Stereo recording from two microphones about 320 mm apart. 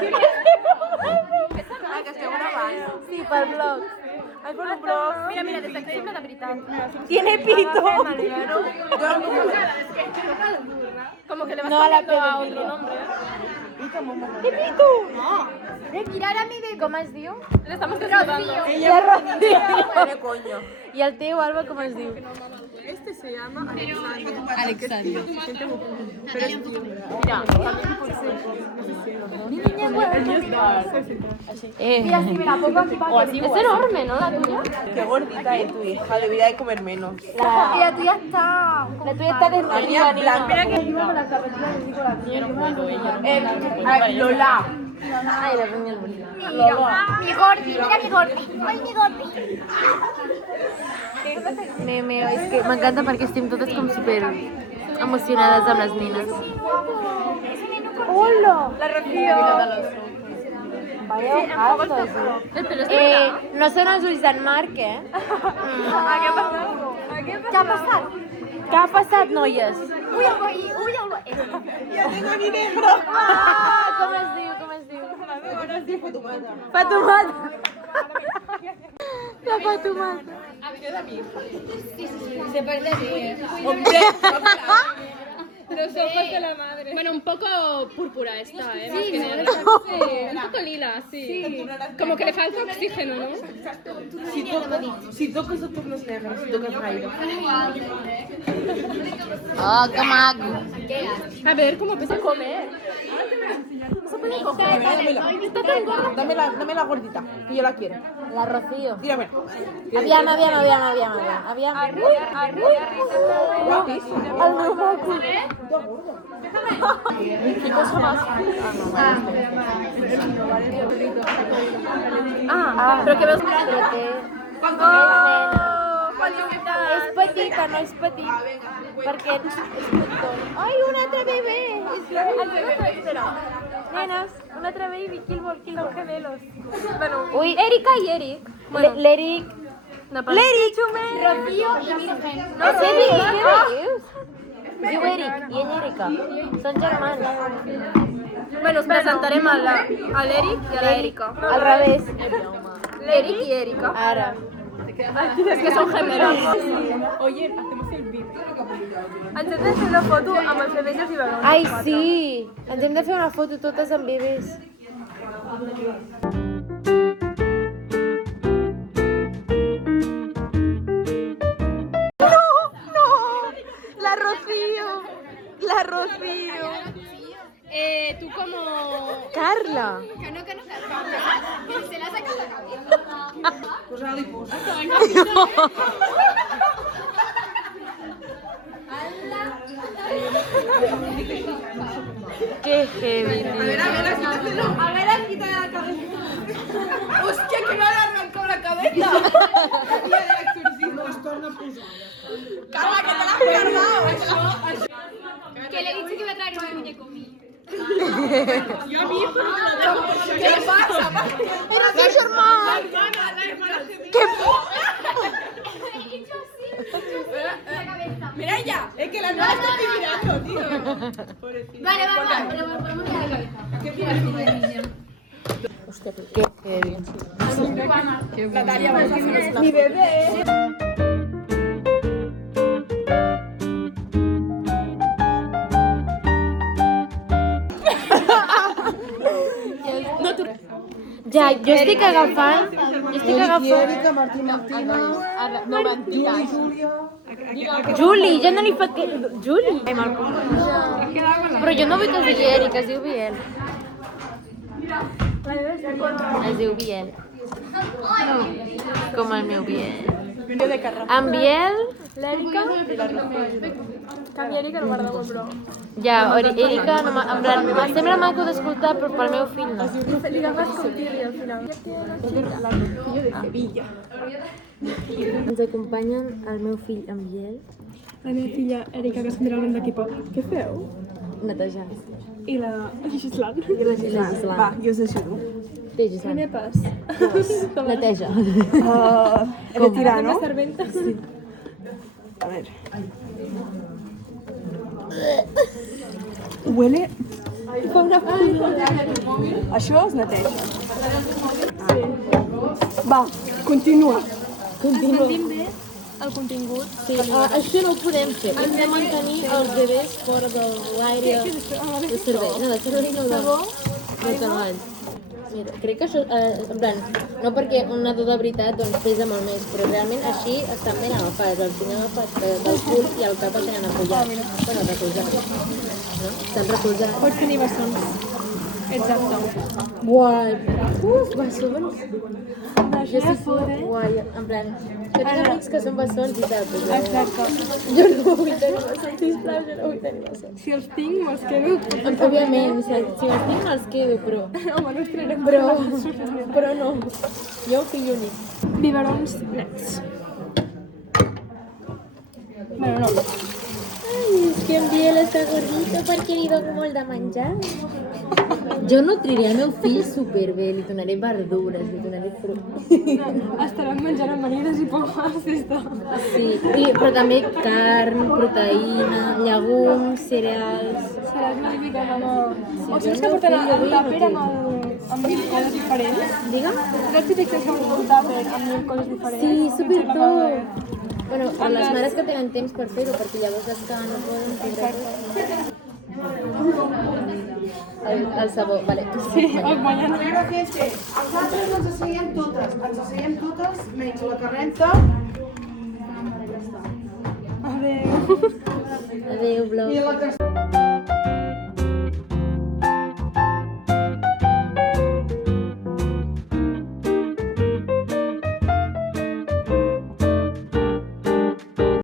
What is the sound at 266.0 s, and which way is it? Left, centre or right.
A woman's voice, centre.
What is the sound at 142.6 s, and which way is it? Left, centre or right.
A woman's voice, centre.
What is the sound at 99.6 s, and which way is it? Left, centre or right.
Child singing, centre.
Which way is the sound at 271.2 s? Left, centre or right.
Centre.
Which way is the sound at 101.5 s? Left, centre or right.
Left.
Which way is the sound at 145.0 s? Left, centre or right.
Centre.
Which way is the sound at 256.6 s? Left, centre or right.
Centre.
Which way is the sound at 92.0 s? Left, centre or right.
Left.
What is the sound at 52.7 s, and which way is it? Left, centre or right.
A woman's voice, centre.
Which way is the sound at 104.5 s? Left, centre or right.
Left.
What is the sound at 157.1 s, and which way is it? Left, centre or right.
A woman's voice, right.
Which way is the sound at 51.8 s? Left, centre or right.
Right.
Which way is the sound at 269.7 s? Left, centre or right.
Centre.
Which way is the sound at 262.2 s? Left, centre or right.
Centre.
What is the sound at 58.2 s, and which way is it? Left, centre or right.
A woman's voice, centre.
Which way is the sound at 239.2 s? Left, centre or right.
Centre.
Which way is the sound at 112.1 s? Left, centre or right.
Centre.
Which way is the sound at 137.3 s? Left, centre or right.
Centre.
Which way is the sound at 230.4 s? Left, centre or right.
Centre.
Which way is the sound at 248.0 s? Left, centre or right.
Centre.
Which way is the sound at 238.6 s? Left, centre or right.
Centre.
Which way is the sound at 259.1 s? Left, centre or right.
Centre.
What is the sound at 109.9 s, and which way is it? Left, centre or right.
A woman's voice, centre.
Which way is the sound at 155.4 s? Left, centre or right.
Centre.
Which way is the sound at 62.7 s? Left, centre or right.
Centre.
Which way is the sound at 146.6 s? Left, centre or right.
Centre.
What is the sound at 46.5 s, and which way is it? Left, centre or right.
A woman's voice, centre.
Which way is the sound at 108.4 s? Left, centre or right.
Centre.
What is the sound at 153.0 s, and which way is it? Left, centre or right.
A woman's voice, centre.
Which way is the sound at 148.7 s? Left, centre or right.
Centre.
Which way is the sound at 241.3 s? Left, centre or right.
Centre.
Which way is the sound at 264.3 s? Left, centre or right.
Centre.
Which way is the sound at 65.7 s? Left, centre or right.
Centre.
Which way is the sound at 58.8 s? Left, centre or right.
Centre.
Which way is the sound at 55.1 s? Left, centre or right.
Centre.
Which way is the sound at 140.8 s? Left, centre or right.
Centre.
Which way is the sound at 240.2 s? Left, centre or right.
Centre.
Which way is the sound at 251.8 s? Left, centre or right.
Centre.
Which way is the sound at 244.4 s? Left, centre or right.
Centre.